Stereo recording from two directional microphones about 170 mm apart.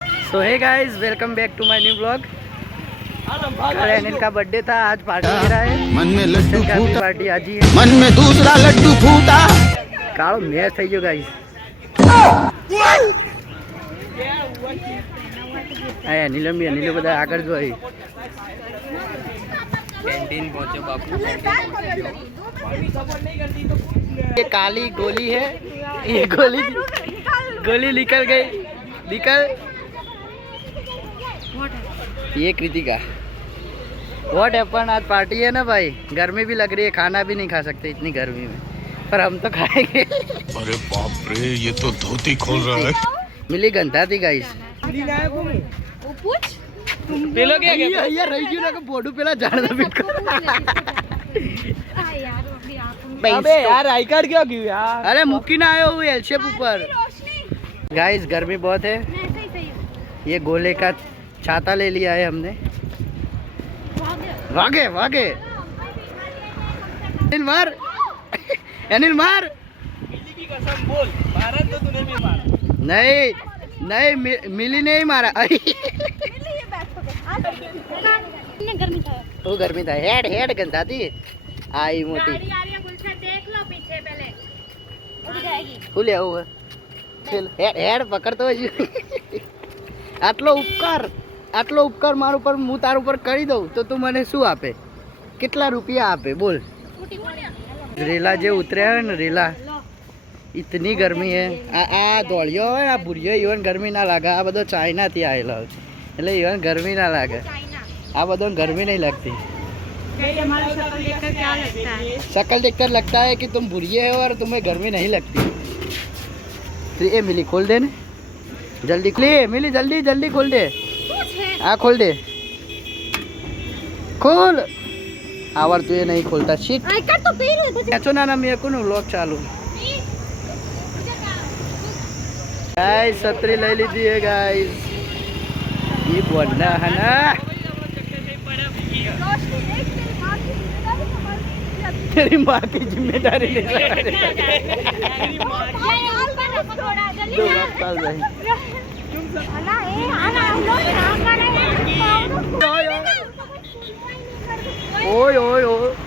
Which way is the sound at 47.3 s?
50° right (ahead or behind).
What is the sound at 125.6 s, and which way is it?
Speech, 25° right (ahead or behind).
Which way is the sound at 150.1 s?
5° left (ahead or behind).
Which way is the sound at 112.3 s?
50° right (ahead or behind).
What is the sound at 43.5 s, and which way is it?
Speech, 30° right (ahead or behind).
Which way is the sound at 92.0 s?
15° left (ahead or behind).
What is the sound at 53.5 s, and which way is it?
Speech, 20° left (ahead or behind).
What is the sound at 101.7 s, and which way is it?
Speech, 55° right (ahead or behind).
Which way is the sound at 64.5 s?
15° right (ahead or behind).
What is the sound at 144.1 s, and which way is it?
Speech, 50° right (ahead or behind).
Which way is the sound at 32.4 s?
55° right (ahead or behind).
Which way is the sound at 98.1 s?
10° right (ahead or behind).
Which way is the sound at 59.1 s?
90° right.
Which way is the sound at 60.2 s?
15° right (ahead or behind).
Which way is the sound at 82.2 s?
90° right.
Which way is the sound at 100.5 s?
20° right (ahead or behind).